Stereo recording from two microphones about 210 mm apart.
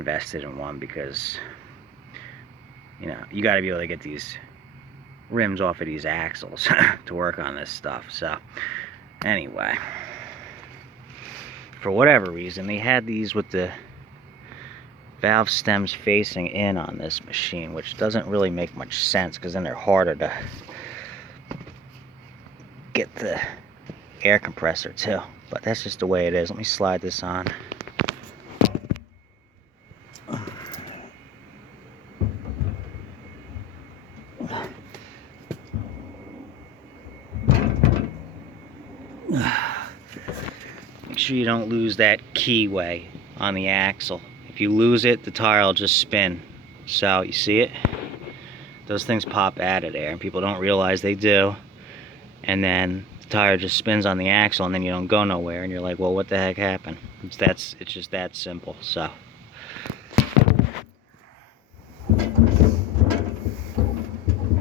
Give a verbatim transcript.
invested in one because, you know, you got to be able to get these rims off of these axles to work on this stuff. So anyway, for whatever reason, they had these with the valve stems facing in on this machine, which doesn't really make much sense because then they're harder to get the air compressor too. But that's just the way it is. Let me slide this on. Make sure you don't lose that keyway on the axle. If you lose it, the tire will just spin. So you see it? Those things pop out of there and people don't realize they do. And then the tire just spins on the axle and then you don't go nowhere and you're like, well, what the heck happened? It's that's it's just that simple. So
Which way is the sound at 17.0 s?
20° left (ahead or behind).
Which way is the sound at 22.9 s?
15° left (ahead or behind).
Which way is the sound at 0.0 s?
5° left (ahead or behind).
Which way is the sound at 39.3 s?
90° right.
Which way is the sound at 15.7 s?
15° left (ahead or behind).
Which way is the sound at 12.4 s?
15° left (ahead or behind).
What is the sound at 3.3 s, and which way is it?
Speech, 5° left (ahead or behind).